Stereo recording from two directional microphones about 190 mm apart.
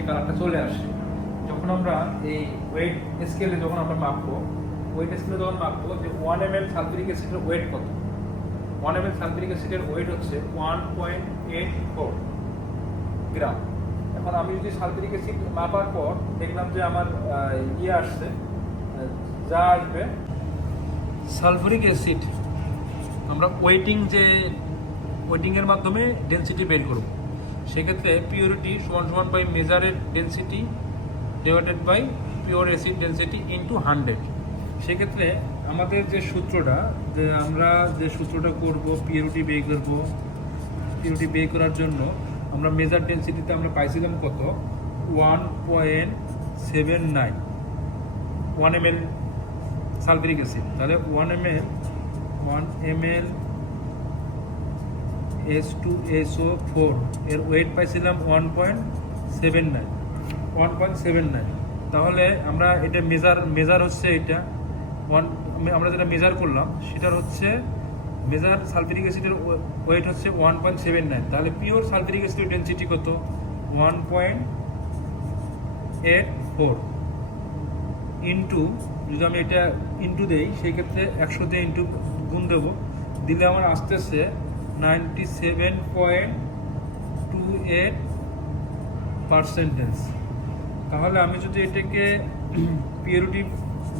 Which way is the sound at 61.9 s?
50° left (ahead or behind).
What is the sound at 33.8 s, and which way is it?
Speech, 30° left (ahead or behind).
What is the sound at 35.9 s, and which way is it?
Speech, 55° left (ahead or behind).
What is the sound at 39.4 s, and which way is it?
Speech, 55° left (ahead or behind).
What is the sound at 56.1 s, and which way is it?
A man's voice, 60° left (ahead or behind).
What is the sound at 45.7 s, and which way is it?
Speech, 50° left (ahead or behind).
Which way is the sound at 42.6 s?
45° left (ahead or behind).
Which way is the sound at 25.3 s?
30° left (ahead or behind).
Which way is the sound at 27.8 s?
35° left (ahead or behind).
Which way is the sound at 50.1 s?
40° left (ahead or behind).